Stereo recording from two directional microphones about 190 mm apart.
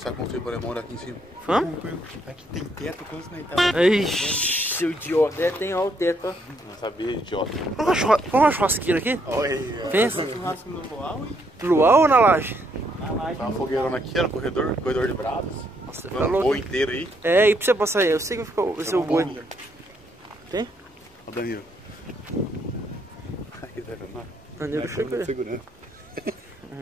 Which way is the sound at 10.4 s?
10° left (ahead or behind).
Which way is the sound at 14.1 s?
Centre (ahead or behind).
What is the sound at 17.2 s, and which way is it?
Speech, 10° right (ahead or behind).